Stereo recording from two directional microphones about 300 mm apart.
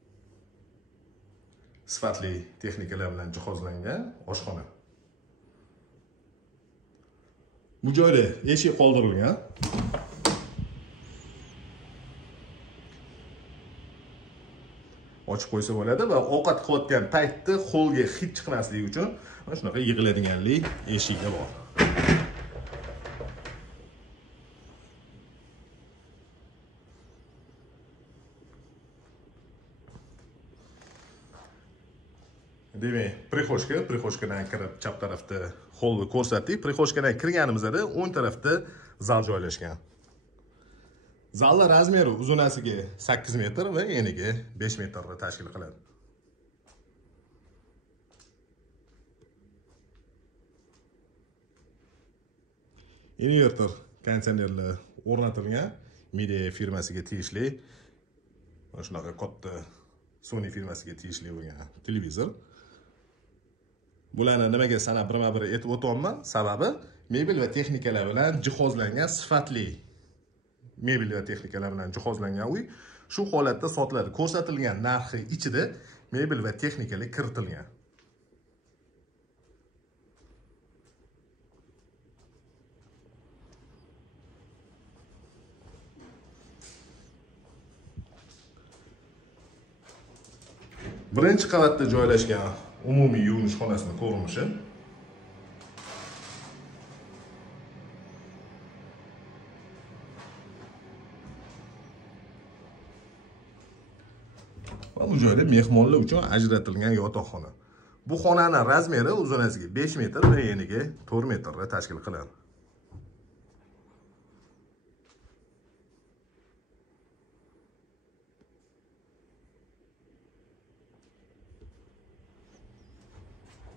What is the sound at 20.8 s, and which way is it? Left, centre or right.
Speech, centre.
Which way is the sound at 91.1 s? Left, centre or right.
Centre.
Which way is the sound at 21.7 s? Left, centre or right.
Centre.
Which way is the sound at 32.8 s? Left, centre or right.
Centre.